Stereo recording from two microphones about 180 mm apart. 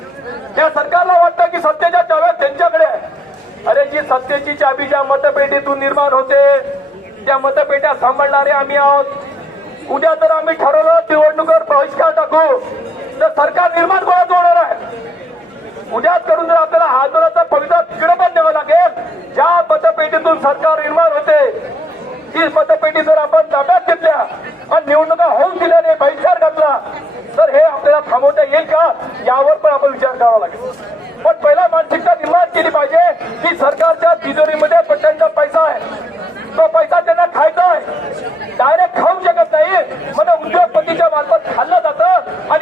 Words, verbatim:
त्या सरकारला वाटतं की सत्तेच्या चाव्या त्यांच्याकडे आहे. अरे जी सत्तेची चाबी ज्या मतपेटीतून निर्माण होते त्या मतपेट्या सांभाळणारे आम्ही आहोत. उद्या जर आम्ही ठरवलं निवडणुकीवर बहिष्कार टाकू तर सरकार निर्माण कोणाचं होणार आहे? उद्याच करून जर आपल्याला आंदोलनाचा पवित्रा तिकडे पण द्यावं लागेल. ज्या मतपेटीतून सरकार निर्माण होते ती मतपेटी जर आपण ताब्यात घेतल्या आणि निवडणुका होऊन दिल्याने बहिष्कार घातला तर हे आपल्याला थांबवता येईल का यावर पण आपण विचार करावा लागेल. पण पहिला मानसिकता निर्माण केली पाहिजे की सरकारच्या तिजोरीमध्ये पट्ट्यांचा पैसा आहे, तो पैसा त्यांना खायचा आहे, डायरेक्ट खाऊ शकत नाही. मला उद्योगपतीच्या मार्फत खाल्लं जातं आणि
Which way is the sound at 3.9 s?
15° left (ahead or behind).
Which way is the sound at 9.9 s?
20° left (ahead or behind).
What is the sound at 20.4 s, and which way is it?
Speech, 15° left (ahead or behind).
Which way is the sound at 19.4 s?
20° left (ahead or behind).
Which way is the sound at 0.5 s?
20° left (ahead or behind).